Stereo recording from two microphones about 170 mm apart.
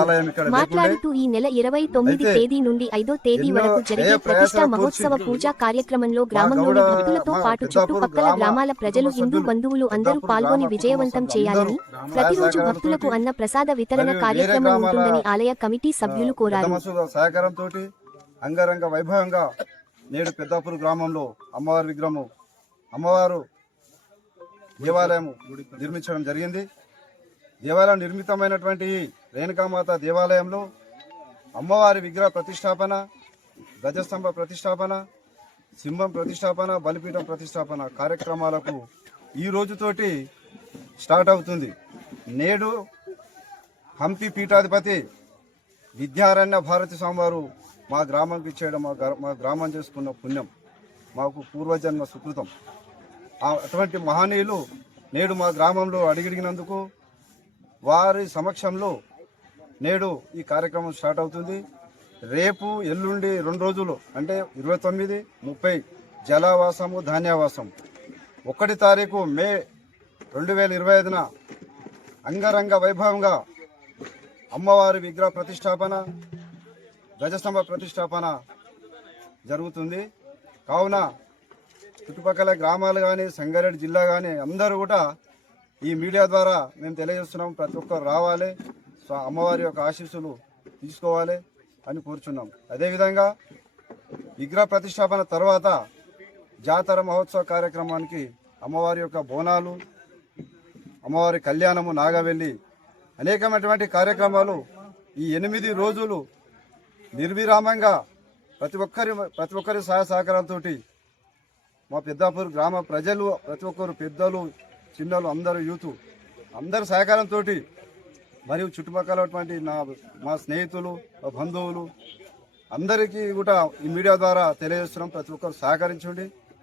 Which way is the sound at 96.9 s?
40° right (ahead or behind).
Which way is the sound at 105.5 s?
35° right (ahead or behind).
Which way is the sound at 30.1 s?
40° right (ahead or behind).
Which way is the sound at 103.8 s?
35° right (ahead or behind).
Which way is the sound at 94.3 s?
40° right (ahead or behind).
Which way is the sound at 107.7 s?
20° right (ahead or behind).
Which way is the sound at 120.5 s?
35° right (ahead or behind).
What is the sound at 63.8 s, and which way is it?
Speech, 20° right (ahead or behind).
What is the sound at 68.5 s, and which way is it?
Speech, 40° right (ahead or behind).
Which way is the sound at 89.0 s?
40° right (ahead or behind).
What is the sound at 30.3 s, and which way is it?
Speech, 25° right (ahead or behind).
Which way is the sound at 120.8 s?
20° right (ahead or behind).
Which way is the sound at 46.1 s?
40° right (ahead or behind).